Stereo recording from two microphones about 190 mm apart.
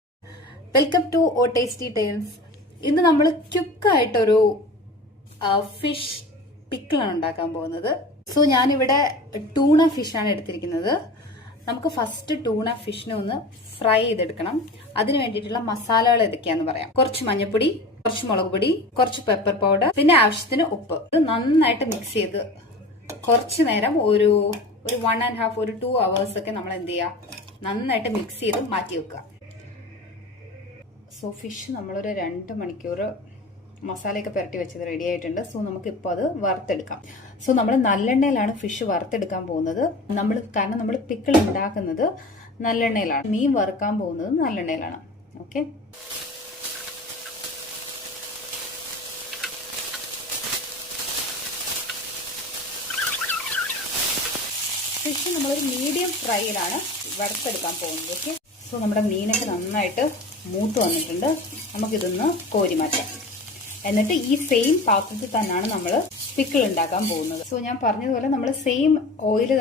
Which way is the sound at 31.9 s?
45° left (ahead or behind).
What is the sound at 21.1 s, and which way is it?
A woman's voice, 30° left (ahead or behind).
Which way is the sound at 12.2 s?
20° left (ahead or behind).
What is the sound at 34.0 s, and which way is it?
A woman's voice, 45° left (ahead or behind).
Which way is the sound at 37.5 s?
40° left (ahead or behind).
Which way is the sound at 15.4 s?
20° left (ahead or behind).